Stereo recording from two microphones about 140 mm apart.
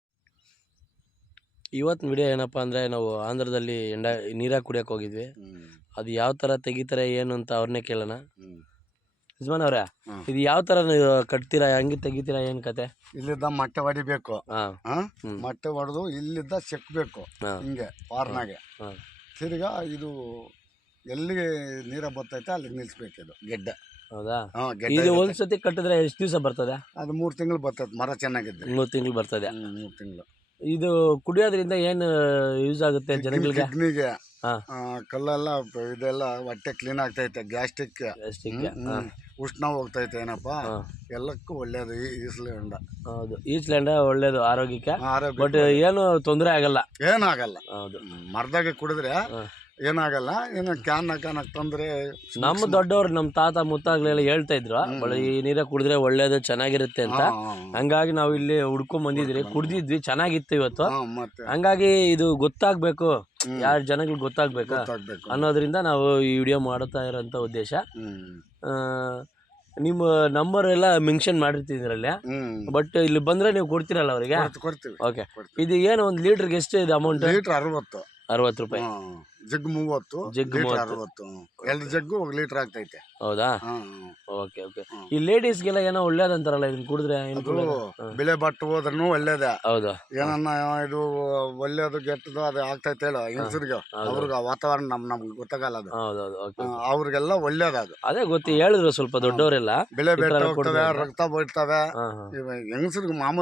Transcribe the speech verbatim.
ಇವತ್ತಿನ ವಿಡಿಯೋ ಏನಪ್ಪ ಅಂದರೆ ನಾವು ಆಂಧ್ರದಲ್ಲಿ ಎಂಡ ನೀರಾಗಿ ಕುಡಿಯೋಕೆ ಹೋಗಿದ್ವಿ. ಅದು ಯಾವ ಥರ ತೆಗಿತಾರೆ ಏನು ಅಂತ ಅವ್ರನ್ನೇ ಕೇಳೋಣ. ಯಜಮಾನ್ ಅವರೇ, ಇದು ಯಾವ ಥರ ಕಟ್ತೀರಾ, ಹೆಂಗೆ ತೆಗಿತೀರಾ, ಏನು ಕತೆ? ಇಲ್ಲಿದ್ದ ಮೊಟ್ಟೆ ಹೊಡಿಬೇಕು, ಮೊಟ್ಟೆ ಹೊಡೆದು ಇಲ್ಲಿದ್ದ ಸಿಕ್ಕಬೇಕು ಹಿಂಗೆ ವಾರ್ನಾಗೆ. ತಿರ್ಗಾ ಇದು ಎಲ್ಲಿ ನೀರ ಬರ್ತೈತೆ ಅಲ್ಲಿ ನಿಲ್ಲಿಸ್ಬೇಕು. ಇದು ಗೆಡ್ಡ ಹೌದಾ? ಇದು ಒಂದ್ಸತಿ ಕಟ್ಟಿದ್ರೆ ಎಷ್ಟು ದಿವಸ ಬರ್ತದೆ? ಅದು ಮೂರು ತಿಂಗಳು ಬರ್ತದೆ. ಮರ ಚೆನ್ನಾಗಿದ್ದೆ ಮೂರು ತಿಂಗಳು ಬರ್ತದೆ. ಮೂರು ತಿಂಗಳು. ಇದು ಕುಡಿಯೋದ್ರಿಂದ ಏನು ಯೂಸ್ ಆಗುತ್ತೆ ಜನಗಳಿಗೆ? ಕಿಡ್ನಿಗೆ, ಕಲ್ಲೆಲ್ಲ ಇದೆಲ್ಲ ಹೊಟ್ಟೆ ಕ್ಲೀನ್ ಆಗ್ತೈತೆ, ಗ್ಯಾಸ್ಟ್ರಿಕ್ ಉಷ್ಣ ಹೋಗ್ತೈತೆ, ಏನಪ್ಪ ಎಲ್ಲಕ್ಕೂ ಒಳ್ಳೇದು ಈಸ್ಲ್ಯಾಂಡ. ಹೌದು, ಈಸ್ಲ್ಯಾಂಡ ಒಳ್ಳೇದು ಆರೋಗ್ಯಕ್ಕೆ. ಬಟ್ ಏನು ತೊಂದರೆ ಆಗಲ್ಲ, ಏನಾಗಲ್ಲ. ಹೌದು, ಮರದಾಗ ಕುಡಿದ್ರೆ ಏನಾಗಲ್ಲ. ಏನು ಕ್ಯಾನ್ ಹಾಕನಕ್ ತೊಂದರೆ. ನಮ್ಮ ದೊಡ್ಡವ್ರು, ನಮ್ಮ ತಾತ ಮುತ್ತಾಗ್ಲೆಲ್ಲ ಹೇಳ್ತಾ ಇದ್ರು ಈ ನೀರ ಕುಡಿದ್ರೆ ಒಳ್ಳೇದು, ಚೆನ್ನಾಗಿರುತ್ತೆ ಅಂತ. ಹಂಗಾಗಿ ನಾವು ಇಲ್ಲಿ ಹುಡ್ಕೊಂಡ್ ಬಂದಿದ್ರಿ, ಕುಡ್ದಿದ್ವಿ, ಚೆನ್ನಾಗಿತ್ತು ಇವತ್ತು. ಹಂಗಾಗಿ ಇದು ಗೊತ್ತಾಗ್ಬೇಕು, ಯಾರ ಜನಗಳಿಗೆ ಗೊತ್ತಾಗ್ಬೇಕು ಅನ್ನೋದ್ರಿಂದ ನಾವು ಈ ವಿಡಿಯೋ ಮಾಡ್ತಾ ಇರೋಂಥ ಉದ್ದೇಶ. ನಿಮ್ಮ ನಂಬರ್ ಎಲ್ಲ ಮೆನ್ಷನ್ ಮಾಡಿರ್ತಿದ್ರಲ್ಲಿ, ಬಟ್ ಇಲ್ಲಿ ಬಂದ್ರೆ ನೀವು ಕೊಡ್ತೀರಲ್ಲ ಅವರಿಗೆ? ಓಕೆ. ಇದು ಏನು ಒಂದು ಲೀಟರ್ಗೆ ಎಷ್ಟು ಇದೆ ಅಮೌಂಟ್? ಲೀಟರ್ ಅರವತ್ತು ಅರವತ್ತು ರೂಪಾಯಿ. ಜಗ್ ಮೂವತ್ತು, ಜಗ್ ಅರವತ್ತು. ಎರಡು ಜಗ್ಗು ಒಂದು ಲೀಟರ್ ಆಗ್ತೈತೆ. ಹೌದಾ? Okay okay. ಈ ಲೇಡೀಸ್ಗೆಲ್ಲ ಏನೋ ಒಳ್ಳೇದಂತಾರಲ್ಲ ಇದನ್ನ ಕುಡಿದ್ರೆ? ಬೆಳೆ ಬಟ್ಟು ಹೋದ್ರೂ ಒಳ್ಳೇದೇ. ಹೌದಾ? ಏನನ್ನ ಇದು ಒಳ್ಳೇದು ಕೆಟ್ಟದು ಅದು ಆಗ್ತೈತೆ ಹೇಳು ಹೆಂಗಸರಿಗೆ, ಅವ್ರಿಗೆ ವಾತಾವರಣ ನಮ್ ನಮ್ಗೆ ಗೊತ್ತಾಗಲ್ಲ ಅದು. ಹೌದೌದು, ಅವ್ರಿಗೆಲ್ಲ ಒಳ್ಳೇದದು. ಅದೇ ಗೊತ್ತಿ ಹೇಳಿದ್ರು ಸ್ವಲ್ಪ ದೊಡ್ಡವರೆಲ್ಲ. ಬೆಳೆ ಬೆಟ್ಟ ಹೋಗ್ತವೆ, ರಕ್ತ ಬಿಡ್ತವೆ. ಹೆಂಗಸರಿಗೆ ಮಾಮೂಲಿ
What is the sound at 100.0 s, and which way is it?
Speech, 5° right (ahead or behind).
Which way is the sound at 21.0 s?
Centre (ahead or behind).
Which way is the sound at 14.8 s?
5° right (ahead or behind).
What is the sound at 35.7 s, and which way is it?
Speech, 5° left (ahead or behind).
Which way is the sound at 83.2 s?
15° left (ahead or behind).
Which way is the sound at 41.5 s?
5° left (ahead or behind).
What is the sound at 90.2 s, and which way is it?
Speech, 5° right (ahead or behind).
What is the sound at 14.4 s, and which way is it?
Speech, 10° left (ahead or behind).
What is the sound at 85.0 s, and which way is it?
A man's voice, 10° left (ahead or behind).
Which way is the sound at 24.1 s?
15° left (ahead or behind).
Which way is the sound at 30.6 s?
10° left (ahead or behind).